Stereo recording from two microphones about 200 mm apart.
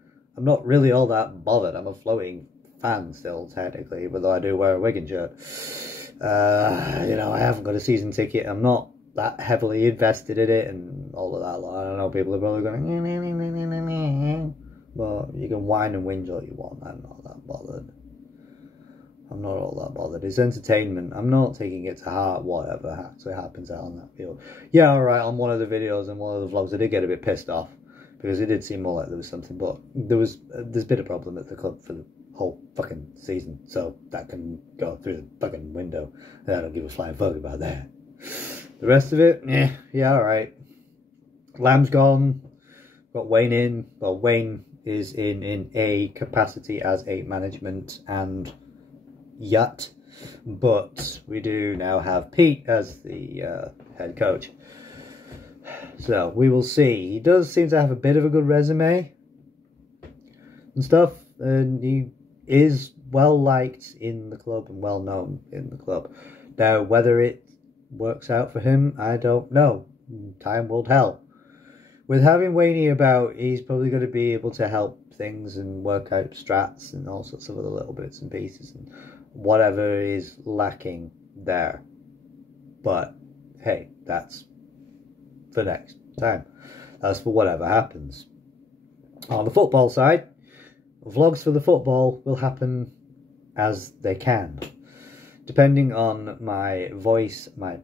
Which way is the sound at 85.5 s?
15° right (ahead or behind).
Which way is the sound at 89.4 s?
15° right (ahead or behind).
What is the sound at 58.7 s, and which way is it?
Speech, 15° right (ahead or behind).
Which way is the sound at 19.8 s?
15° right (ahead or behind).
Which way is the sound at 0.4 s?
15° right (ahead or behind).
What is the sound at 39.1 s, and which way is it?
Speech, 10° right (ahead or behind).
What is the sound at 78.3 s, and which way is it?
Speech, 10° right (ahead or behind).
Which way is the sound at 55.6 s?
10° right (ahead or behind).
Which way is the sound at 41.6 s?
15° right (ahead or behind).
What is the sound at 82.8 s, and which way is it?
Speech, 15° right (ahead or behind).